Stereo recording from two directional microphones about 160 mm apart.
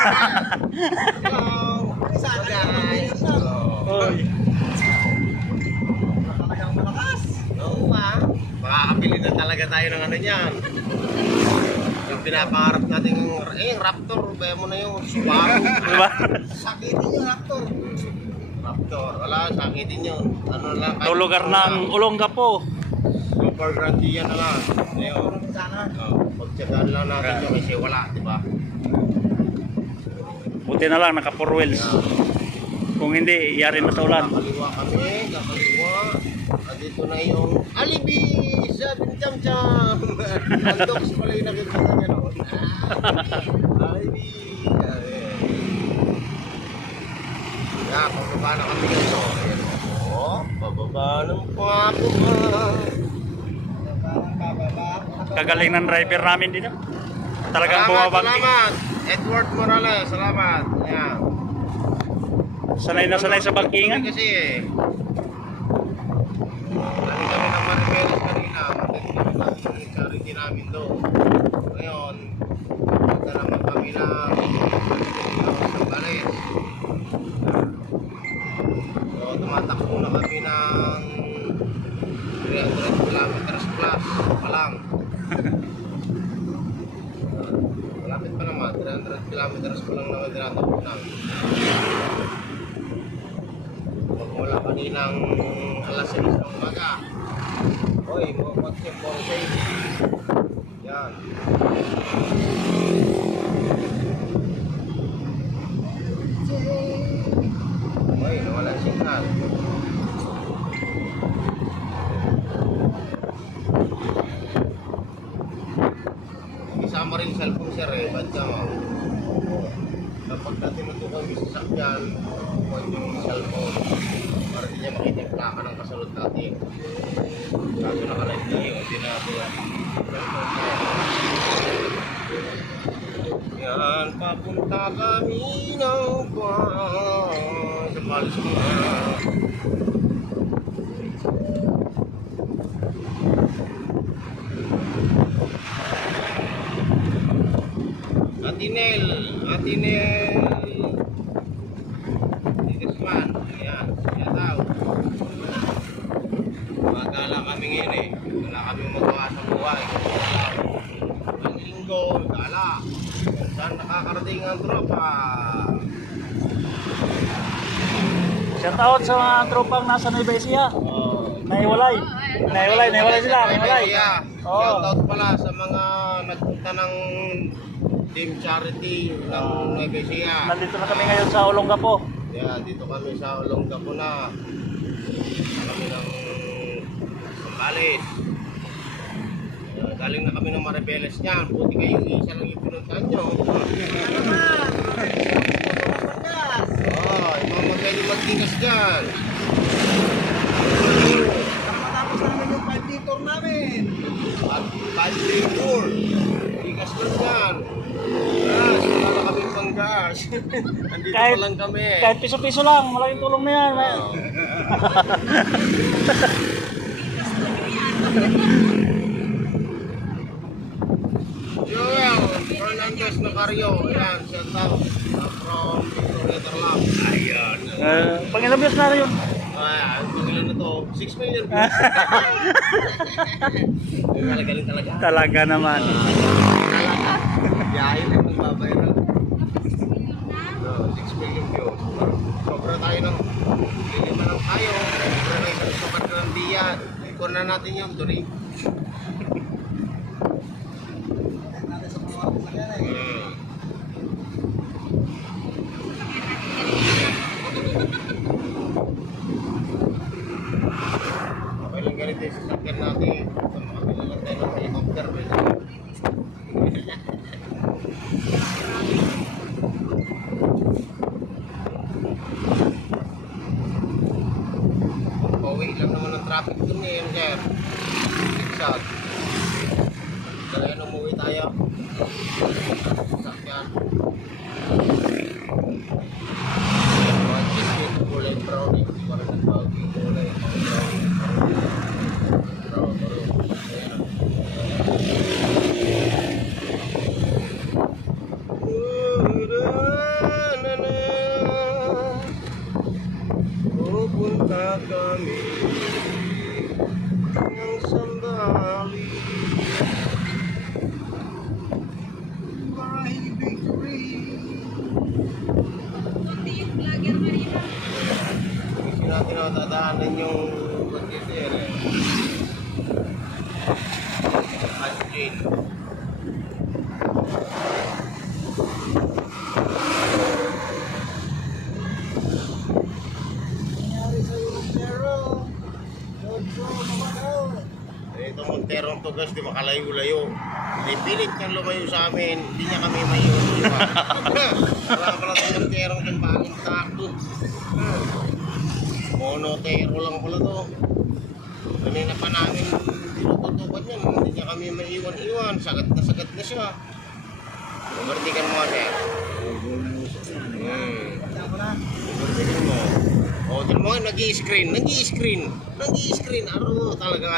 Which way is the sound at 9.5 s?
5° left (ahead or behind).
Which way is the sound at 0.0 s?
10° left (ahead or behind).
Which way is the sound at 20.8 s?
Centre (ahead or behind).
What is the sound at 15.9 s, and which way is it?
Speech, 10° left (ahead or behind).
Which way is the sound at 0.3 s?
10° left (ahead or behind).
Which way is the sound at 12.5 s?
20° left (ahead or behind).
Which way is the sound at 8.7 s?
15° left (ahead or behind).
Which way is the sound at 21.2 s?
10° right (ahead or behind).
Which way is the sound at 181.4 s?
25° left (ahead or behind).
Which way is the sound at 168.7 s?
25° left (ahead or behind).